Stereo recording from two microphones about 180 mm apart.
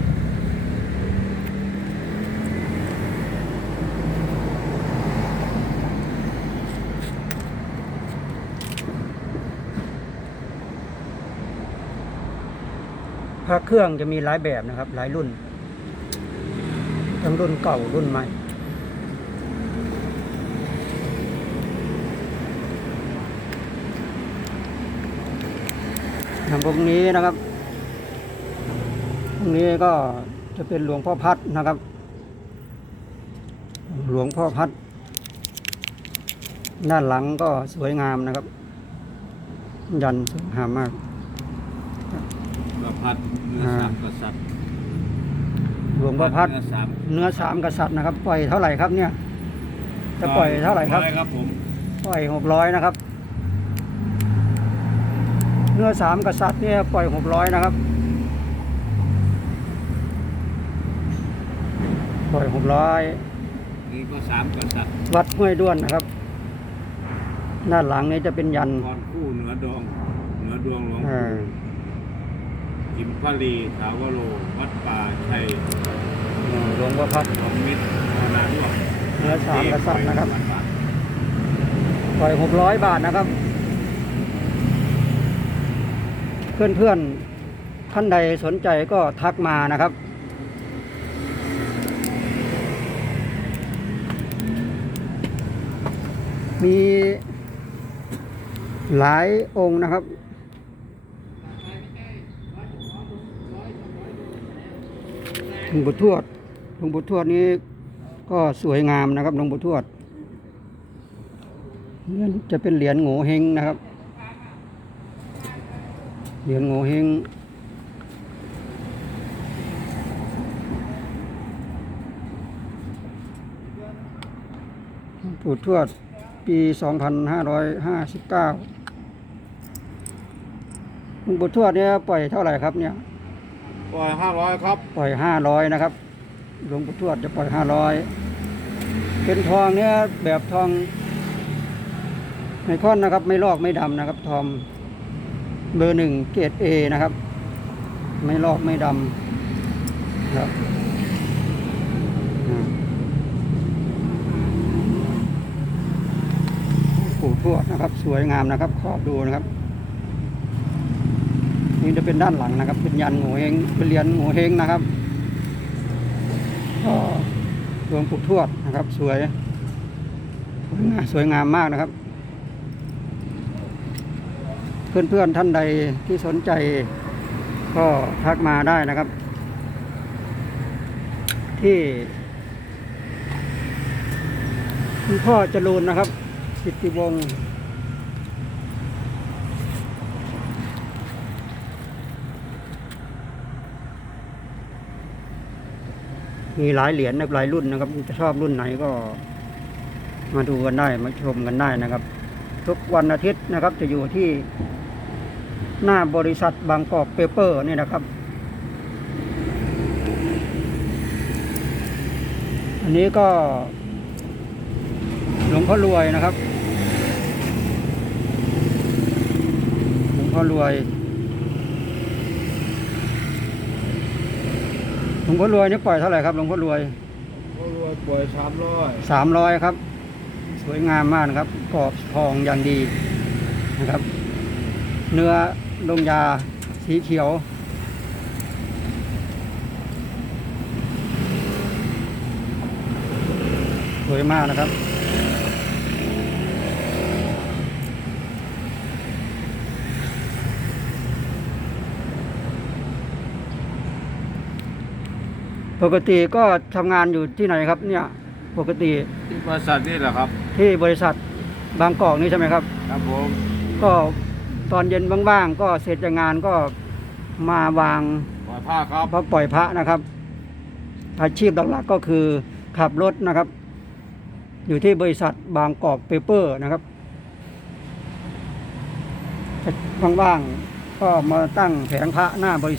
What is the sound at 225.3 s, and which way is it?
Speech, centre (ahead or behind).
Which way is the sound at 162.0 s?
5° left (ahead or behind).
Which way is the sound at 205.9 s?
5° left (ahead or behind).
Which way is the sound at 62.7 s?
5° left (ahead or behind).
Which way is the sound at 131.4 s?
Centre (ahead or behind).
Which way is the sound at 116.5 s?
5° left (ahead or behind).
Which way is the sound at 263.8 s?
Centre (ahead or behind).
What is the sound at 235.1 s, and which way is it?
Speech, centre (ahead or behind).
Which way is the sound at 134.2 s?
30° right (ahead or behind).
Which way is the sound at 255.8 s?
5° left (ahead or behind).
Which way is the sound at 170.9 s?
Centre (ahead or behind).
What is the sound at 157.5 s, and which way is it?
Speech, centre (ahead or behind).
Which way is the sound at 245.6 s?
75° left (ahead or behind).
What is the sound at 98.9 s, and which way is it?
Speech, 15° left (ahead or behind).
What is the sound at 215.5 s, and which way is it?
Speech, centre (ahead or behind).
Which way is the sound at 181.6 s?
5° left (ahead or behind).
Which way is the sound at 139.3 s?
Centre (ahead or behind).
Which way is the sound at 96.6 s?
20° left (ahead or behind).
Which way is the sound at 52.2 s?
10° left (ahead or behind).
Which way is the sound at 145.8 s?
5° left (ahead or behind).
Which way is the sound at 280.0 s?
Centre (ahead or behind).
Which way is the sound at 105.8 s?
10° left (ahead or behind).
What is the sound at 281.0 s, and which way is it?
Speech, 20° left (ahead or behind).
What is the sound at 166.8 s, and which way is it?
Vehicle, centre (ahead or behind).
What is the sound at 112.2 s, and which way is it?
Speech, 5° left (ahead or behind).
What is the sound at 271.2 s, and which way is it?
A man's voice, 5° left (ahead or behind).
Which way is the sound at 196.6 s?
5° left (ahead or behind).